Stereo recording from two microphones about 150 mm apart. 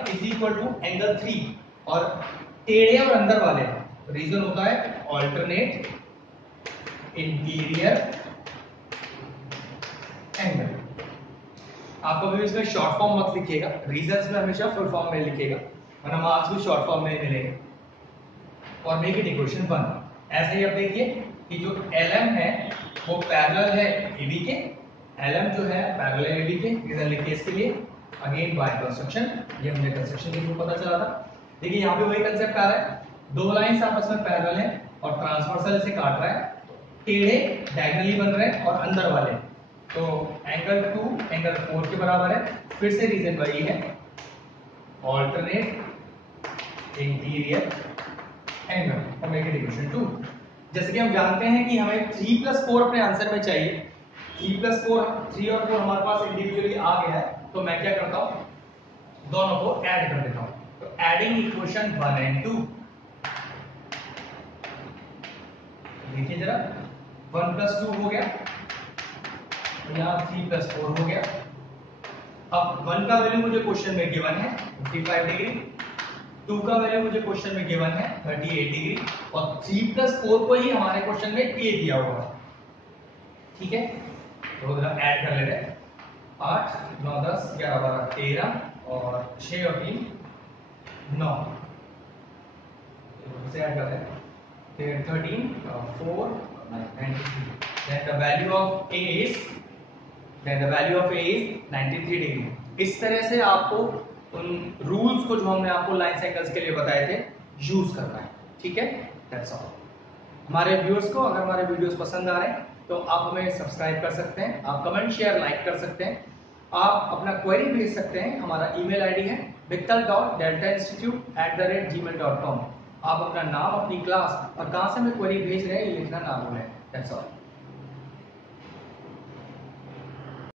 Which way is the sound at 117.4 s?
15° left (ahead or behind).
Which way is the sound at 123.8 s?
15° left (ahead or behind).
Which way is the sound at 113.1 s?
15° left (ahead or behind).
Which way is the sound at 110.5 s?
10° left (ahead or behind).